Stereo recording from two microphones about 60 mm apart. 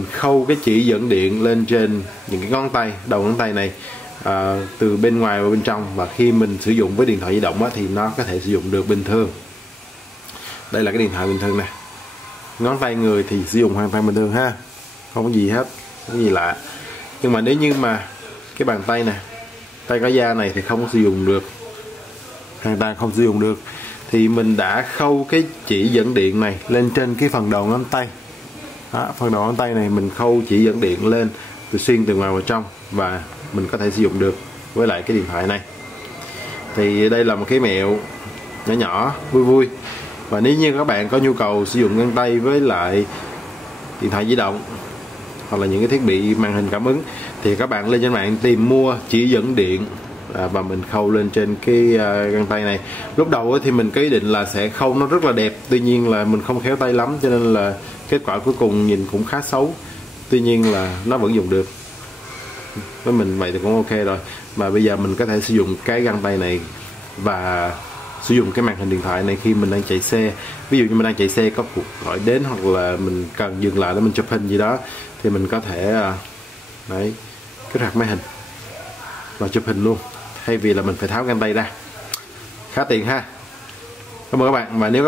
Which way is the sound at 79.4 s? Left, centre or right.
Left.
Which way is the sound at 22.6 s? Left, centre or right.
Left.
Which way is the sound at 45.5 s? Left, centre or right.
Left.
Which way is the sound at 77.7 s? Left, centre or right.
Left.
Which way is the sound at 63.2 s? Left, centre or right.
Left.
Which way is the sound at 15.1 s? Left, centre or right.
Left.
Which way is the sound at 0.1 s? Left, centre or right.
Left.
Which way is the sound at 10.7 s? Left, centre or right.
Left.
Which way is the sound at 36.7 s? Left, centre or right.
Left.